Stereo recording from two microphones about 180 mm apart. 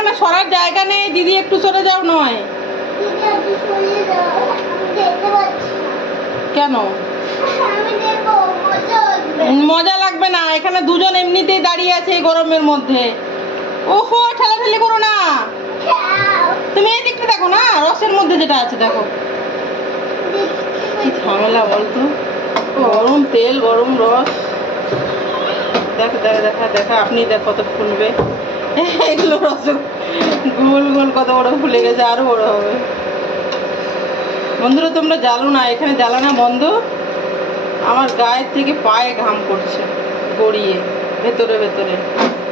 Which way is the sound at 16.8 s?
40° left (ahead or behind).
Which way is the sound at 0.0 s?
35° left (ahead or behind).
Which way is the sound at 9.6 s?
35° left (ahead or behind).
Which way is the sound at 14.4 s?
30° left (ahead or behind).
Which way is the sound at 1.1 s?
30° left (ahead or behind).